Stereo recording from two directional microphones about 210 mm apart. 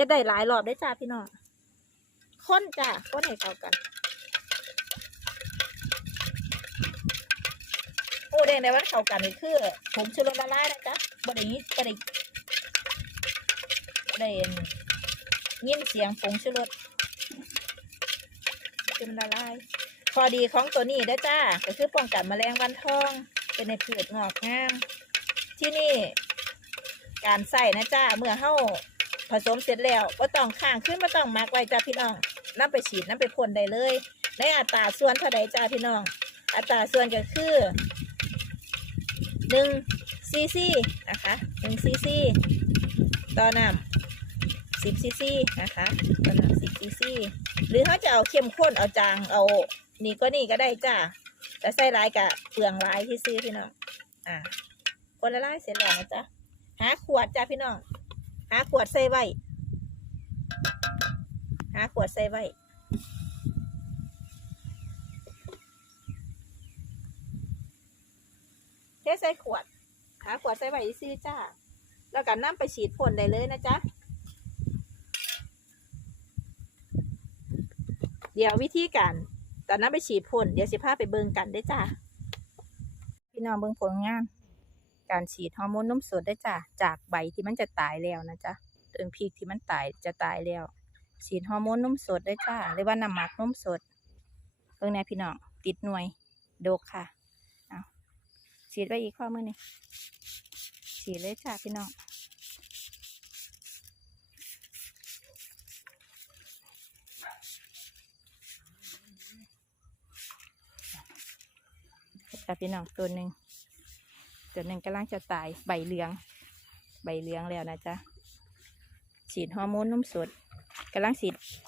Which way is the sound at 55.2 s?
35° left (ahead or behind).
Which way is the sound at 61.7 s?
35° left (ahead or behind).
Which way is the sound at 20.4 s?
35° left (ahead or behind).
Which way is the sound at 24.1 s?
40° left (ahead or behind).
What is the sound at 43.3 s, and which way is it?
Speech, 30° left (ahead or behind).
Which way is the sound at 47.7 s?
35° left (ahead or behind).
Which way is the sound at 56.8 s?
30° left (ahead or behind).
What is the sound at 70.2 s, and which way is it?
A woman's voice, 35° left (ahead or behind).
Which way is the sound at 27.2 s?
35° left (ahead or behind).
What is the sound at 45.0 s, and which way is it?
Speech, 30° left (ahead or behind).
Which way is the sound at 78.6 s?
25° left (ahead or behind).